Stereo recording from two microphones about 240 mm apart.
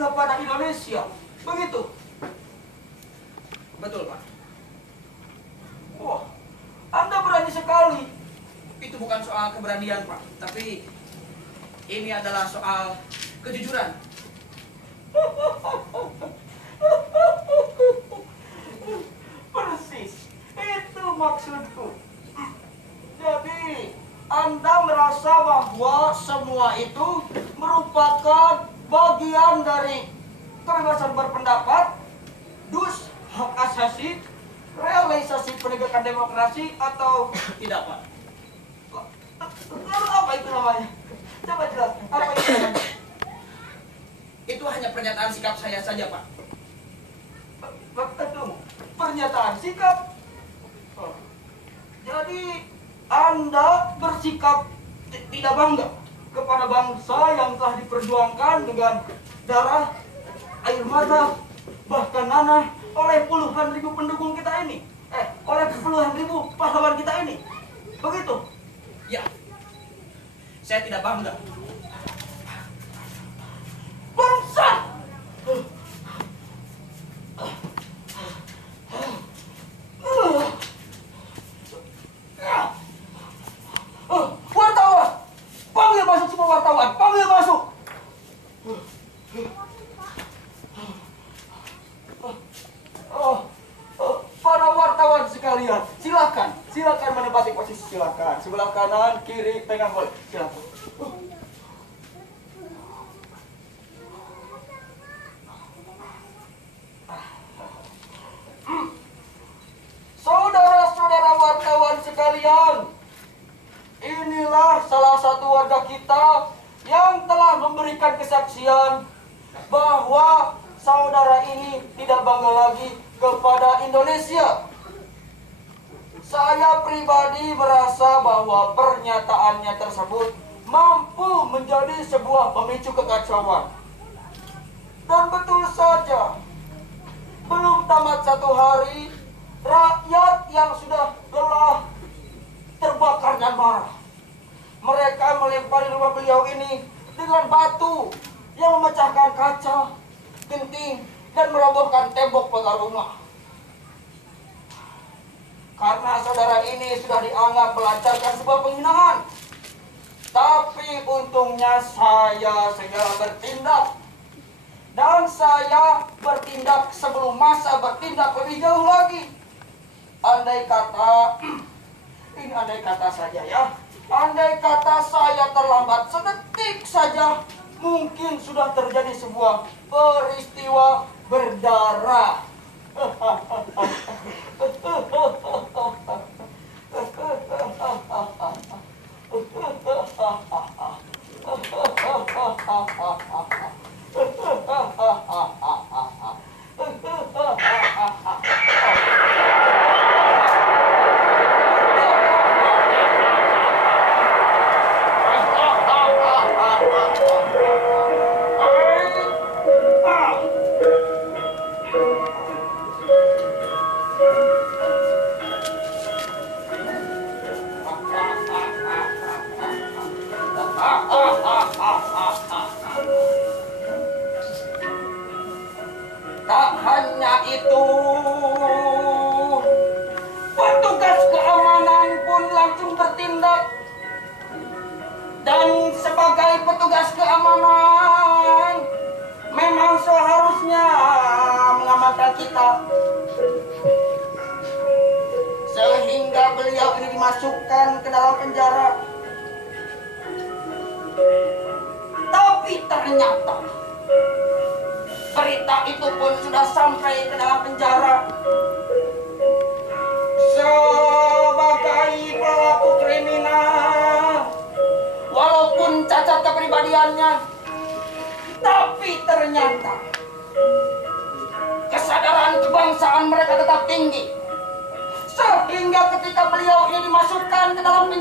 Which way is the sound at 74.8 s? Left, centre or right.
Centre.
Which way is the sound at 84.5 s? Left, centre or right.
Centre.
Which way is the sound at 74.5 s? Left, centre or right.
Centre.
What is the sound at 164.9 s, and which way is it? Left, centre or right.
A woman's voice, centre.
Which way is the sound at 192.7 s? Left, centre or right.
Left.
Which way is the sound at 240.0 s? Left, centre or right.
Centre.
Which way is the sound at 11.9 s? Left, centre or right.
Centre.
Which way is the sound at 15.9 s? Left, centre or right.
Left.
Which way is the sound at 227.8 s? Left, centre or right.
Left.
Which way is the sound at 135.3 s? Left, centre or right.
Centre.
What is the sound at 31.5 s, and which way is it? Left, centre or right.
A woman's voice, centre.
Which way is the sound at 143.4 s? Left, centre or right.
Centre.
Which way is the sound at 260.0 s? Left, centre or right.
Centre.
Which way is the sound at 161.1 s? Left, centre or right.
Left.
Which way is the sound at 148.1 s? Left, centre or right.
Centre.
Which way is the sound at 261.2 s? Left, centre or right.
Centre.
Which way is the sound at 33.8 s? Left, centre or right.
Centre.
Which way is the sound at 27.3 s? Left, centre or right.
Centre.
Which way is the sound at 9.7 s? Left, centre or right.
Centre.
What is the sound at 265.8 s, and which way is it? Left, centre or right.
Speech, centre.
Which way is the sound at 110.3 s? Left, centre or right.
Centre.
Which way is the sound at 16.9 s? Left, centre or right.
Centre.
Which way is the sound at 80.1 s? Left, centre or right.
Centre.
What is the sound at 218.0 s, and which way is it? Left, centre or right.
Music, centre.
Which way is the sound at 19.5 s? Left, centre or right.
Centre.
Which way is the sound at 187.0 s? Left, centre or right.
Centre.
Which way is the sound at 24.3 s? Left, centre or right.
Centre.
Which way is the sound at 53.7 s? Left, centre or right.
Centre.